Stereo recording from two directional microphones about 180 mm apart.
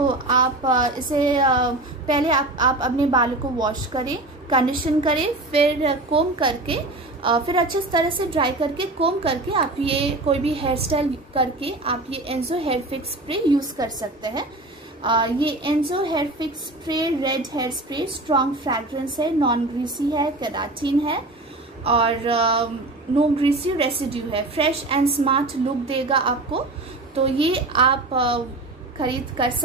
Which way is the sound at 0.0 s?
25° right (ahead or behind).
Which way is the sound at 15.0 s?
25° right (ahead or behind).